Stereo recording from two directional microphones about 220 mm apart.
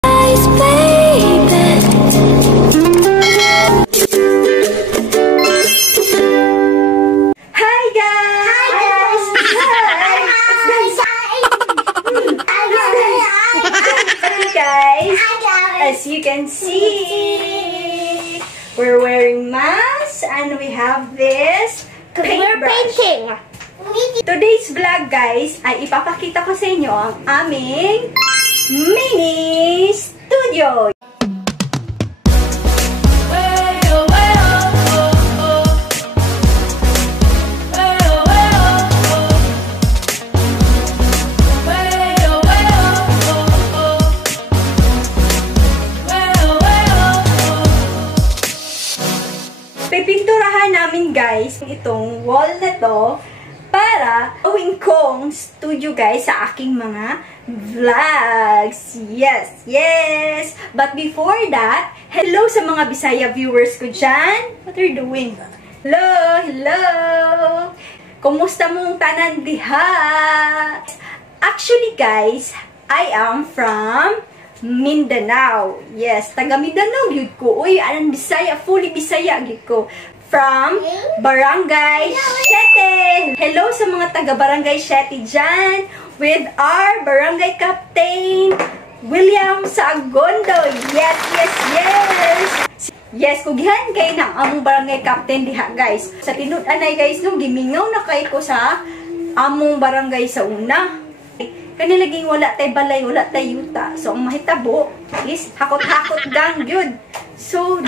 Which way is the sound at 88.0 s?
Centre (ahead or behind).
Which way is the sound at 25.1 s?
Centre (ahead or behind).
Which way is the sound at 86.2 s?
Centre (ahead or behind).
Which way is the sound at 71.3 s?
Centre (ahead or behind).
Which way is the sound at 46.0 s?
Centre (ahead or behind).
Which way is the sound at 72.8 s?
Centre (ahead or behind).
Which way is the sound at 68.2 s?
5° right (ahead or behind).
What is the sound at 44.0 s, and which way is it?
Music, centre (ahead or behind).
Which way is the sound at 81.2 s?
Centre (ahead or behind).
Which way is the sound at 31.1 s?
Centre (ahead or behind).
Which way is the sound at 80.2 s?
Centre (ahead or behind).